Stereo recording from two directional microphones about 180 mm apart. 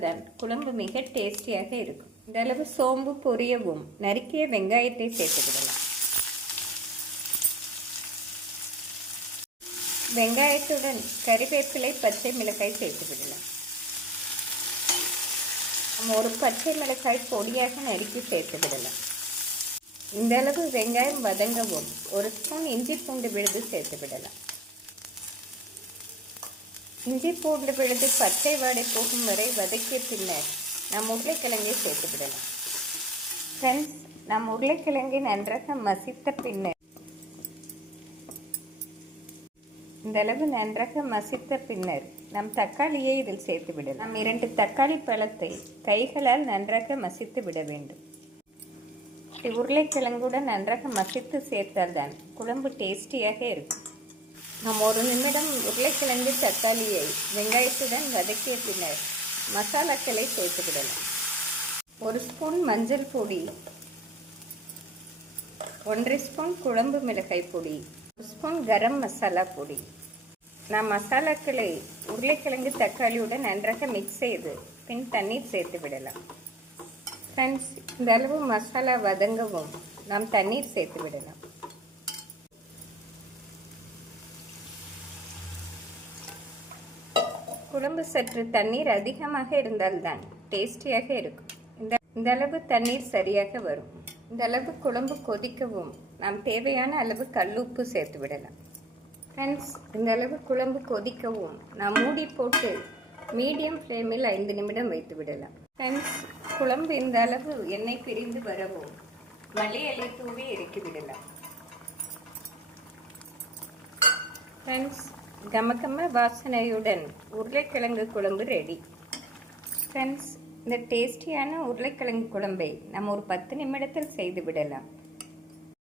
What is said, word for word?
குழம்பு மிக டேஸ்டியாக இருக்கும். இந்த அளவு சோம்பு பொரியவும் நறுக்கிய வெங்காயத்தை சேர்த்துக்கிடலாம். வெங்காயத்துடன் கறிவேப்பிலை பச்சை மிளகாய் சேர்த்துக்கிடலாம். நம்ம ஒரு பச்சை மிளகாய் பொடியாக நறுக்கி சேர்த்துக்கிடலாம். இந்த அளவு வெங்காயம் வதங்கவும் ஒரு ஸ்பூன் இஞ்சி பூண்டு விழுது சேர்த்து விடலாம். இஞ்சி பூண்டு விழுது பச்சை வாடை போகும் வரை வதக்கிய பின்னர் நாம் உருளைக்கிழங்கை சேர்த்து விடலாம். ஃப்ரெண்ட்ஸ், நாம் உருளைக்கிழங்கை நன்றாக மசித்த பின்னர் இந்த அளவு நன்றாக மசித்த பின்னர் நம் தக்காளியை இதில் சேர்த்து விடலாம். நாம் இரண்டு தக்காளி பழத்தை கைகளால் நன்றாக மசித்து விட வேண்டும். உருளைக்கிழங்குடன் நன்றாக மசித்து சேர்த்தால்தான் குழம்பு டேஸ்டியாக இருக்கும். நாம் ஒரு நிமிடம் உருளைக்கிழங்கு தக்காளியை வெங்காயத்துடன் வதக்கிய பின்னர் மசாலாக்களை சேர்த்து விடலாம். ஒரு ஸ்பூன் மஞ்சள் பொடி, ஒன்றரை ஸ்பூன் குழம்பு மிளகாய் பொடி, ஒரு ஸ்பூன் கரம் மசாலா பொடி. நாம் மசாலாக்களை உருளைக்கிழங்கு தக்காளியுடன் நன்றாக மிக்ஸ் செய்து பின் தண்ணீர் சேர்த்து விடலாம். ஃப்ரெண்ட்ஸ், இந்த அளவு மசாலா வதங்கவும் நாம் தண்ணீர் சேர்த்து விடலாம். குழம்பு சற்று தண்ணீர் அதிகமாக இருந்தால்தான் டேஸ்டியாக இருக்கும். இந்த இந்த அளவு தண்ணீர் சரியாக வரும். இந்த அளவு குழம்பு கொதிக்கவும் நாம் தேவையான அளவு கல்லுப்பு சேர்த்து விடலாம். ஃப்ரெண்ட்ஸ், இந்த அளவு குழம்பு கொதிக்கவும் நாம் மூடி போட்டு மீடியம் ஃப்ளேமில் ஐந்து நிமிடம் வைத்து விடலாம். ஃப்ரெண்ட்ஸ், குழம்பு இந்த அளவு எண்ணெய் பிரிந்து வரவும் மல்லி இலை தூவி இறக்கி விடலாம். ஃப்ரெண்ட்ஸ், கமகம வாசனையுடன் உருளைக்கிழங்கு குழம்பு ரெடி. ஃப்ரெண்ட்ஸ், இந்த டேஸ்டியான உருளைக்கிழங்கு குழம்பை நம்ம ஒரு பத்து நிமிடத்தில் செய்து விடலாம்.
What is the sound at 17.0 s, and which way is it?
Speech, 20° right (ahead or behind).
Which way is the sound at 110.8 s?
Centre (ahead or behind).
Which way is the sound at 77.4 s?
20° right (ahead or behind).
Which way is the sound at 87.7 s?
15° right (ahead or behind).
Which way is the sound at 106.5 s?
20° right (ahead or behind).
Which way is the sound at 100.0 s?
15° right (ahead or behind).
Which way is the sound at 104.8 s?
20° right (ahead or behind).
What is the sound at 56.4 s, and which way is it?
A woman's voice, 20° right (ahead or behind).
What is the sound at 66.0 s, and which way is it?
Speech, 35° right (ahead or behind).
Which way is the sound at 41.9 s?
15° right (ahead or behind).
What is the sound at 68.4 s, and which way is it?
A woman's voice, 15° right (ahead or behind).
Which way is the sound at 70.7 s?
10° right (ahead or behind).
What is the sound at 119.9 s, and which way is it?
A woman's voice, 15° right (ahead or behind).